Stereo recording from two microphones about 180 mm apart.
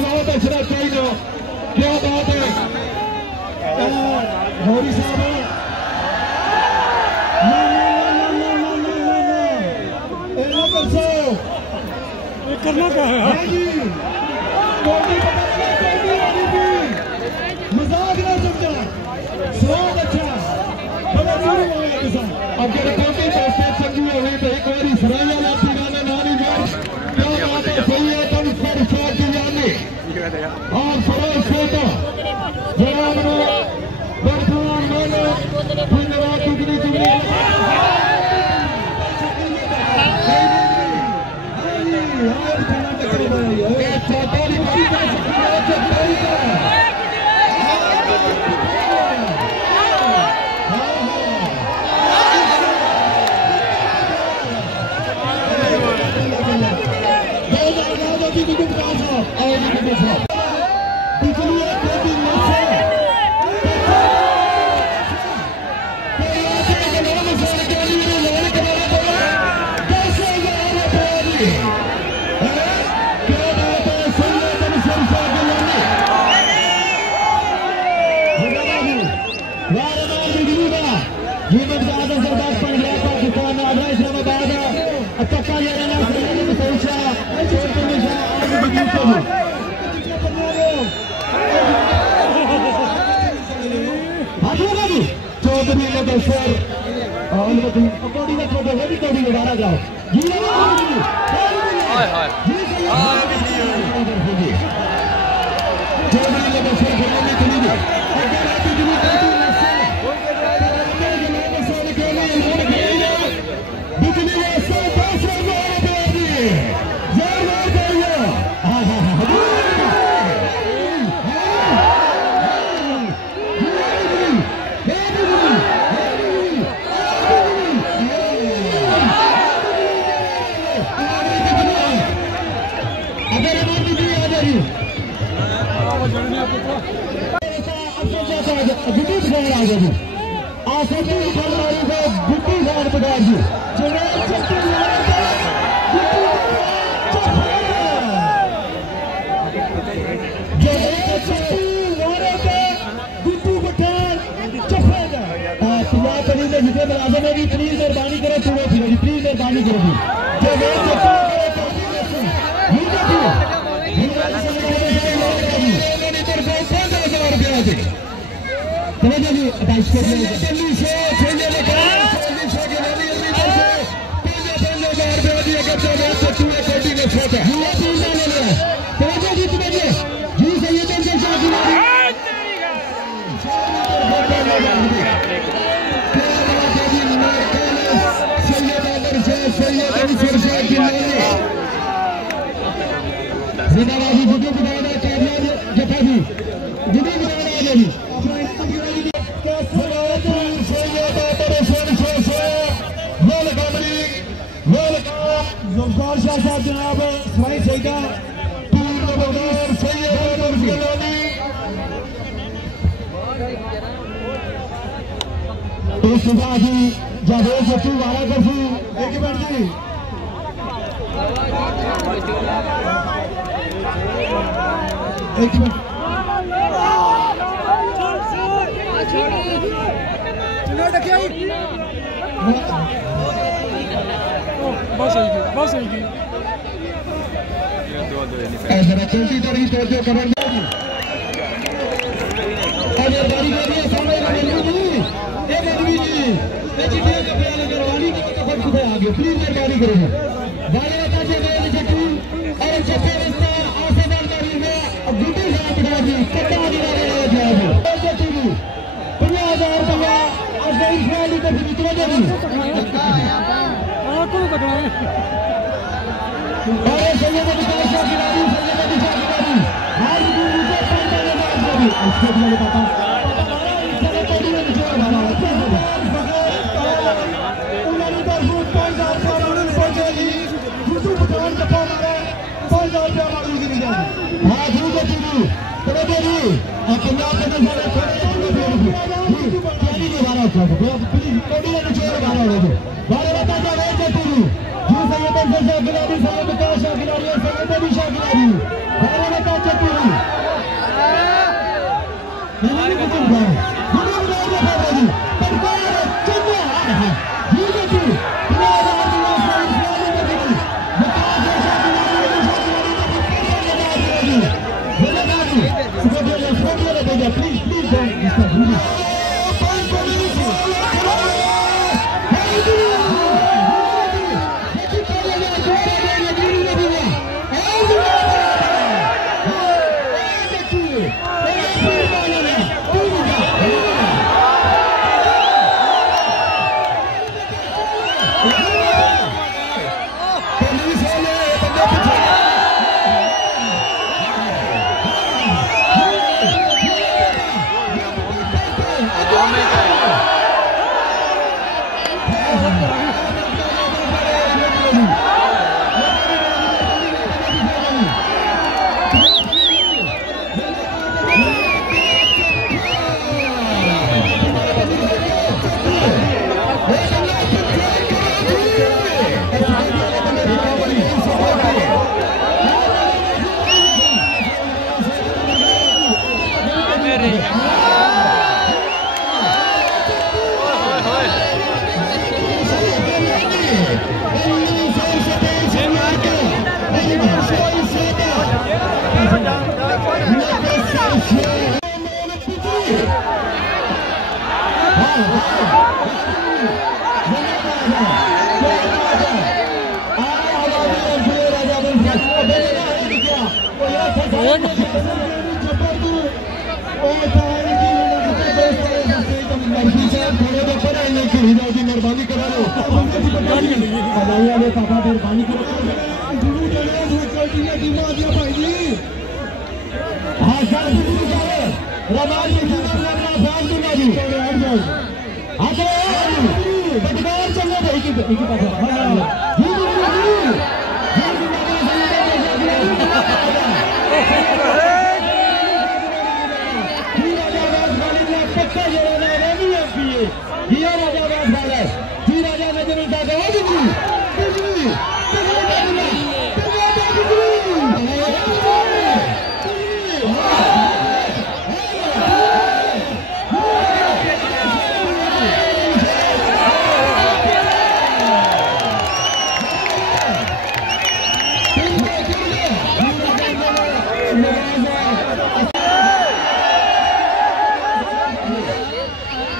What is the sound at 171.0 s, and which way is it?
Run, 65° left (ahead or behind).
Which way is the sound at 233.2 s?
40° left (ahead or behind).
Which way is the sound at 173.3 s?
55° left (ahead or behind).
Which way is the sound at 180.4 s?
60° left (ahead or behind).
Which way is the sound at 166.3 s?
60° left (ahead or behind).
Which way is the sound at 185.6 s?
55° left (ahead or behind).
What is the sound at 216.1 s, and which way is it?
Music, 50° right (ahead or behind).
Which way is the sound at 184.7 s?
60° left (ahead or behind).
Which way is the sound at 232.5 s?
60° left (ahead or behind).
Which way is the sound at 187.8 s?
60° left (ahead or behind).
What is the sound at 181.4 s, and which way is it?
Crowd, 50° right (ahead or behind).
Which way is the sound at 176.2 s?
65° right (ahead or behind).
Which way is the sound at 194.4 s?
60° left (ahead or behind).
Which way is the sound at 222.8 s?
20° left (ahead or behind).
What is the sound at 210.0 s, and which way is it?
Music, 35° left (ahead or behind).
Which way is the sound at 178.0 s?
60° left (ahead or behind).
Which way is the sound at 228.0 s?
35° left (ahead or behind).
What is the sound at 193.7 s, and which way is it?
Sheep, 60° left (ahead or behind).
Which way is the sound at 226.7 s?
20° left (ahead or behind).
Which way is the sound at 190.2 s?
60° left (ahead or behind).